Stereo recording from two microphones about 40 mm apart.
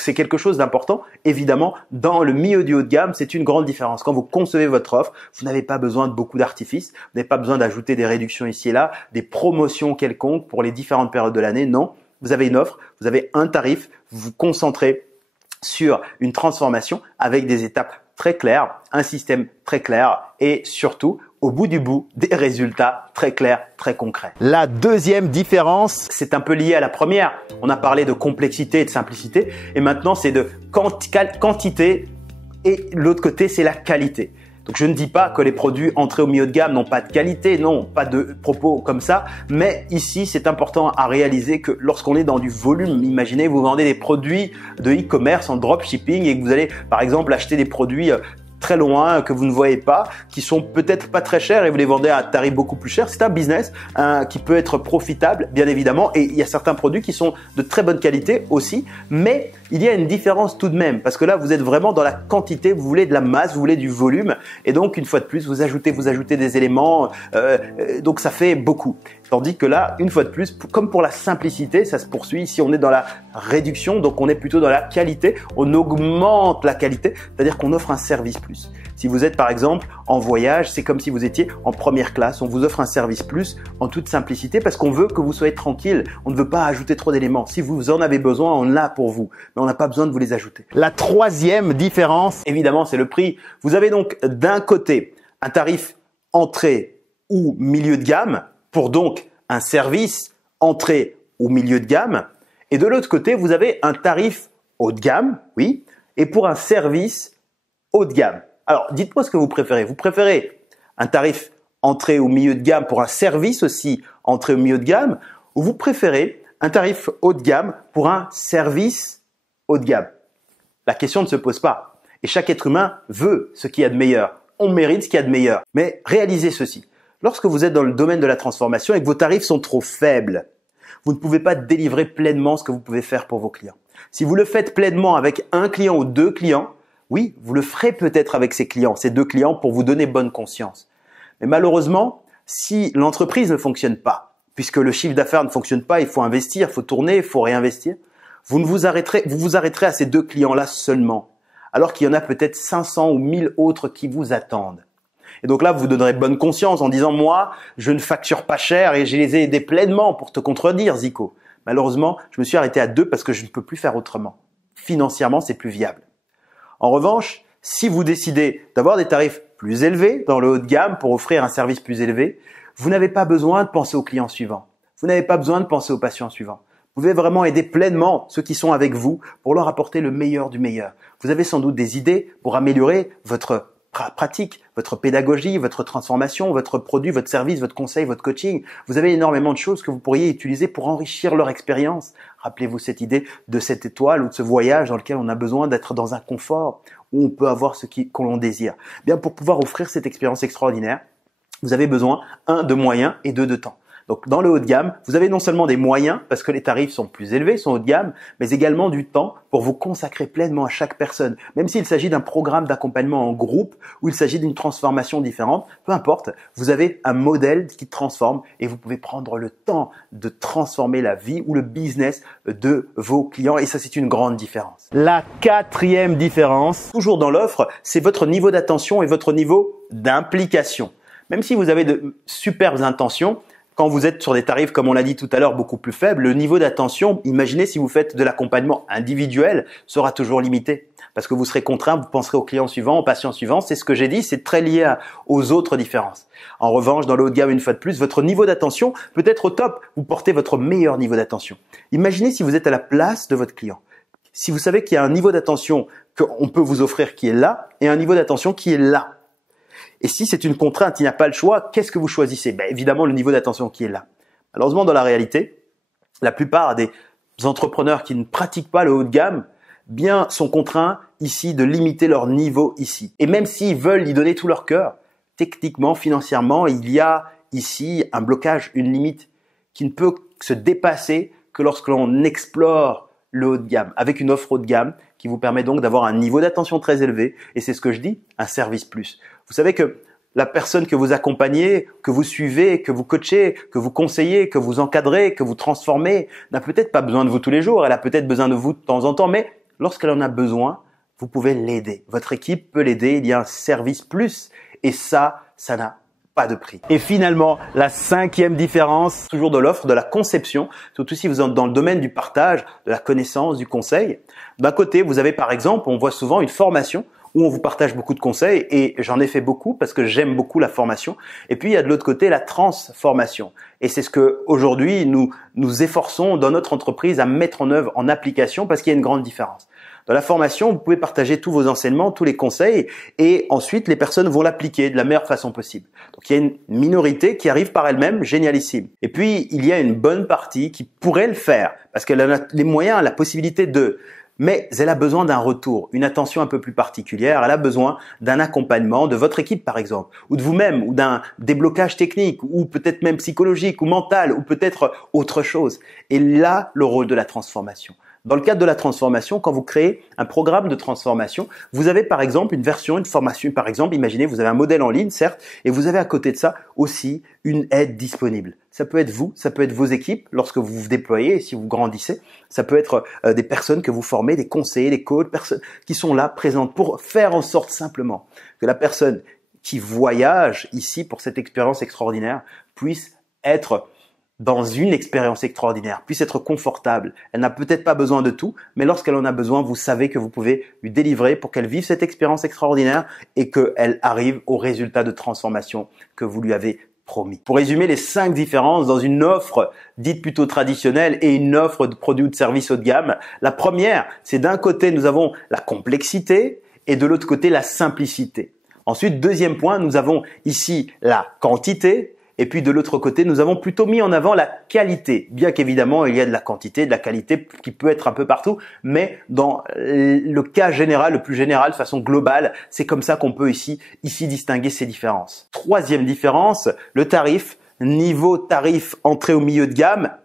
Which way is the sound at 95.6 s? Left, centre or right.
Centre.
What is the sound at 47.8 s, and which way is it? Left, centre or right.
Speech, centre.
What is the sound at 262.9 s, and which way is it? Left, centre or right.
Speech, centre.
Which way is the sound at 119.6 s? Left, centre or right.
Centre.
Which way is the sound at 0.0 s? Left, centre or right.
Right.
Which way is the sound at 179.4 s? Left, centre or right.
Centre.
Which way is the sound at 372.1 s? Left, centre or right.
Centre.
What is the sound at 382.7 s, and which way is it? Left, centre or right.
Speech, centre.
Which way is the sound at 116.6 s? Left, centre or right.
Centre.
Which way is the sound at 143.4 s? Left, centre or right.
Centre.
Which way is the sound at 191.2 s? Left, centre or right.
Centre.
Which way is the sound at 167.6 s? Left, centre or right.
Centre.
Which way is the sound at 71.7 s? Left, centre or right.
Centre.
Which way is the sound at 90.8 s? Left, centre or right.
Centre.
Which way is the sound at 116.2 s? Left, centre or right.
Centre.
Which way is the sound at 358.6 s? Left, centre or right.
Centre.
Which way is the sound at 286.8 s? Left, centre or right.
Centre.